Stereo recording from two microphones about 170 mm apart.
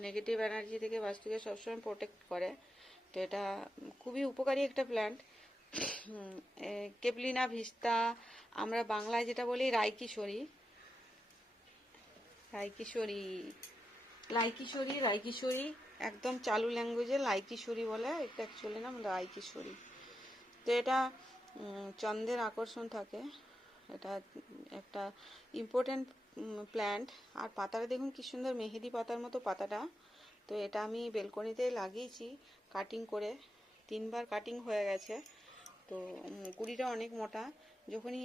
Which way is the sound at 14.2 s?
25° left (ahead or behind).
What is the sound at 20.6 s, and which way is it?
Speech, centre (ahead or behind).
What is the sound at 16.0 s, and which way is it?
Speech, centre (ahead or behind).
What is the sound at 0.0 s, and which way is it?
Speech, 5° left (ahead or behind).